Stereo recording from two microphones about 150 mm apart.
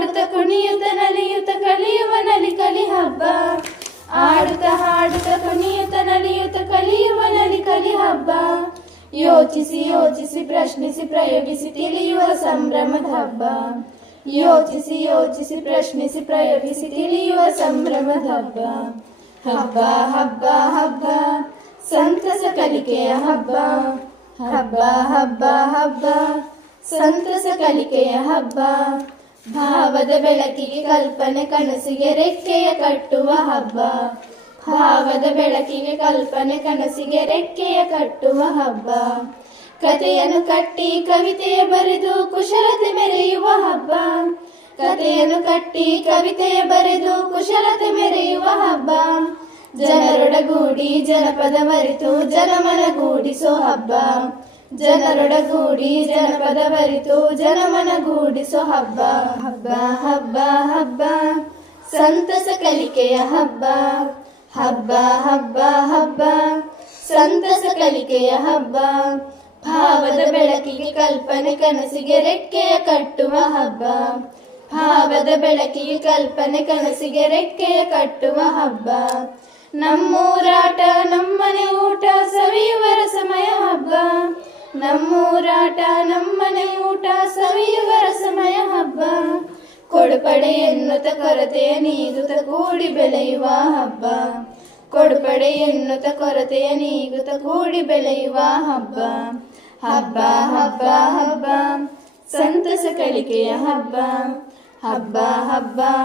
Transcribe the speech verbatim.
ಕುಣಿಯುತ್ತ ನಲಿಯುತ್ತ ಕಲಿಯುವ ನಲಿ ಕಲಿ ಹಬ್ಬ ಆಡುತ್ತ ಹಾಡುತ್ತ ಕುಣಿಯುತ್ತ ನಲಿಯುತ್ತ ಕಲಿಯುವ ನಲಿ ಕಲಿ ಹಬ್ಬ ಯೋಚಿಸಿ ಯೋಚಿಸಿ ಪ್ರಶ್ನಿಸಿ ಪ್ರಯೋಗಿಸಿ ತಿಳಿಯುವ ಸಂಭ್ರಮದ ಹಬ್ಬ ಯೋಚಿಸಿ ಯೋಚಿಸಿ ಪ್ರಶ್ನಿಸಿ ಪ್ರಯೋಗಿಸಿ ತಿಳಿಯುವ ಸಂಭ್ರಮದ ಹಬ್ಬ ಹಬ್ಬ ಹಬ್ಬ ಹಬ್ಬ ಸಂತಸ ಕಲಿಕೆಯ ಹಬ್ಬ ಹಬ್ಬ ಹಬ್ಬ ಹಬ್ಬ ಸಂತಸ ಕಲಿಕೆಯ ಹಬ್ಬ ಭಾವದ ಬೆಳಕಿಗೆ ಕಲ್ಪನೆ ಕನಸಿಗೆ ರೆಕ್ಕೆಯ ಕಟ್ಟುವ ಹಬ್ಬ ಭಾವದ ಬೆಳಕಿಗೆ ಕಲ್ಪನೆ ಕನಸಿಗೆ ರೆಕ್ಕೆಯ ಕಟ್ಟುವ ಹಬ್ಬ ಕಥೆಯನ್ನು ಕಟ್ಟಿ ಕವಿತೆಯ ಬರೆದು ಕುಶಲತೆ ಮೆರೆಯುವ ಹಬ್ಬ ಕಥೆಯನ್ನು ಕಟ್ಟಿ ಕವಿತೆಯ ಬರೆದು ಕುಶಲತೆ ಮೆರೆಯುವ ಹಬ್ಬ ಜನರೊಡಗೂಡಿ ಜನಪದ ಮರೆತು ಜನಮನಗೂಡಿಸೋ ಹಬ್ಬ ಜನರೊಡಗೂಡಿ ಜನಪದ ಬರಿತು ಜನಮನಗೂಡಿಸೋ ಹಬ್ಬ ಹಬ್ಬ ಹಬ್ಬ ಹಬ್ಬ ಸಂತಸ ಕಲಿಕೆಯ ಹಬ್ಬ ಹಬ್ಬ ಹಬ್ಬ ಹಬ್ಬ ಸಂತಸ ಕಲಿಕೆಯ ಹಬ್ಬ ಭಾವದ ಬೆಳಕಿಗೆ ಕಲ್ಪನೆ ಕನಸಿಗೆ ರೆಕ್ಕೆಯ ಕಟ್ಟುವ ಹಬ್ಬ ಭಾವದ ಬೆಳಕಿಗೆ ಕಲ್ಪನೆ ಕನಸಿಗೆ ರೆಕ್ಕೆಯ ಕಟ್ಟುವ ಹಬ್ಬ ನಮ್ಮೂರಾಟ ನಮ್ಮನೆ ಊಟ ಸವಿಯುವರ ಸಮಯ ಹಬ್ಬ ನಮ್ಮೂರಾಟ ನಮ್ಮನೆ ಊಟ ಸವಿಯುವರ ಸಮಯ ಹಬ್ಬ ಕೊಡುಪಡೆ ಎನ್ನುತ್ತ ಕೊರತೆಯ ನೀಗುತ್ತ ಕೂಡಿ ಬೆಳೆಯುವ ಹಬ್ಬ ಕೊಡುಪಡೆ ಎನ್ನುತ್ತ ಕೊರತೆಯ ನೀಗುತ್ತ ಕೂಡಿ ಬೆಳೆಯುವ ಹಬ್ಬ ಹಬ್ಬ ಹಬ್ಬ ಹಬ್ಬ ಸಂತಸ ಕಲಿಕೆಯ ಹಬ್ಬ ಹಬ್ಬ ಹಬ್ಬ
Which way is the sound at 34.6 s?
30° right (ahead or behind).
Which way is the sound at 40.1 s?
25° right (ahead or behind).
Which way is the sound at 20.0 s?
30° right (ahead or behind).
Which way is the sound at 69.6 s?
30° right (ahead or behind).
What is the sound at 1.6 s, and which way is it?
Child singing, centre (ahead or behind).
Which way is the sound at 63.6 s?
25° right (ahead or behind).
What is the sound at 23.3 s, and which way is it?
Female singing, 25° right (ahead or behind).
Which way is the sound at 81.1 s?
30° right (ahead or behind).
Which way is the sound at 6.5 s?
30° right (ahead or behind).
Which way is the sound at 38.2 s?
35° right (ahead or behind).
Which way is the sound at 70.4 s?
30° right (ahead or behind).